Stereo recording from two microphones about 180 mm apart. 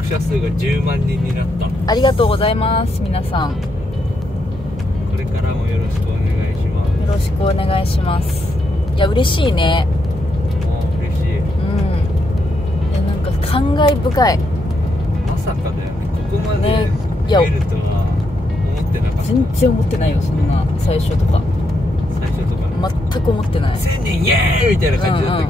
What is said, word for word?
者数がじゅうまんにんになった。ありがとうございます皆さん。これからもよろしくお願いします。よろしくお願いします。いや嬉しいね。ああ嬉しい。うん。いやなんか感慨深い。まさかだよね。ここまで増えるとは思ってなかった。全然思ってないよそんな最初とか。最初とか、ね。全く思ってない。せんにんイエーイみたいな感じだった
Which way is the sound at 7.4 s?
30° left (ahead or behind).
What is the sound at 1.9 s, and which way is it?
Speech, 25° left (ahead or behind).